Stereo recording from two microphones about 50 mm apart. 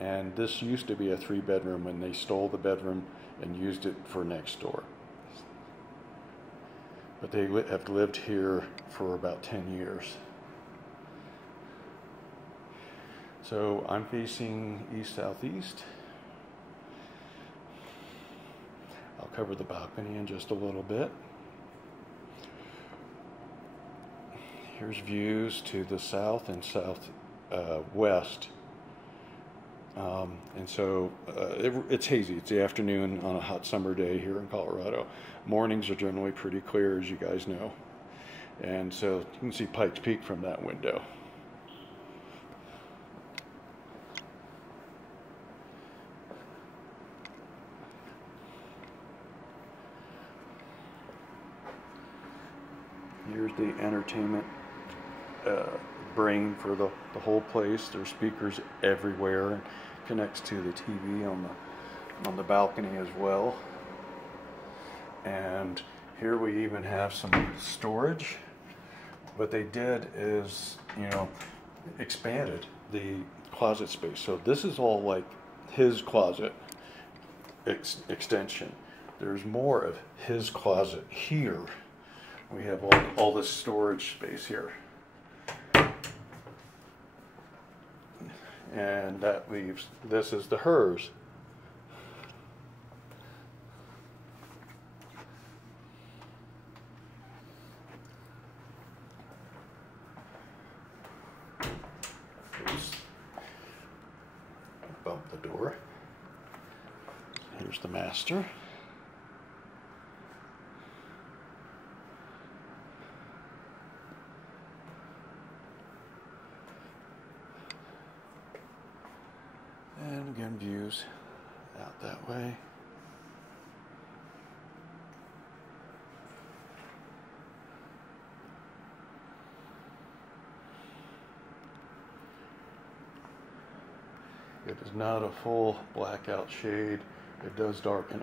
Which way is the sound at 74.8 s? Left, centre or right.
Centre.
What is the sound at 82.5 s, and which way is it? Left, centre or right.
Speech, left.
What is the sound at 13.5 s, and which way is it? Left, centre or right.
A man's voice, left.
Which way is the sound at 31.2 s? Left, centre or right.
Left.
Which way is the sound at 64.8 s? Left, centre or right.
Left.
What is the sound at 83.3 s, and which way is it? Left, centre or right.
Speech, left.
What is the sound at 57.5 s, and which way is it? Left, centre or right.
Speech, left.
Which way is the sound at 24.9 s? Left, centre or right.
Left.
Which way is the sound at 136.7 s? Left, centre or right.
Centre.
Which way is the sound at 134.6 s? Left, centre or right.
Centre.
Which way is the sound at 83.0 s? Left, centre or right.
Centre.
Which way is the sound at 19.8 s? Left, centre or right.
Centre.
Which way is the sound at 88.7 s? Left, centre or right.
Left.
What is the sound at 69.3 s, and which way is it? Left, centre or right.
Speech, centre.